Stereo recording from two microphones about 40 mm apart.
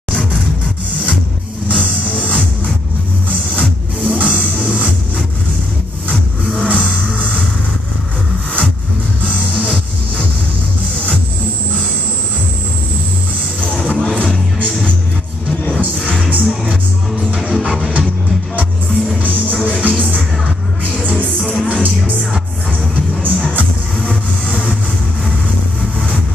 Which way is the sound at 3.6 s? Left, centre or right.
Centre.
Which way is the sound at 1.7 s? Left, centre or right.
Left.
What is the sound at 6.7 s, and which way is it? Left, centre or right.
Music, left.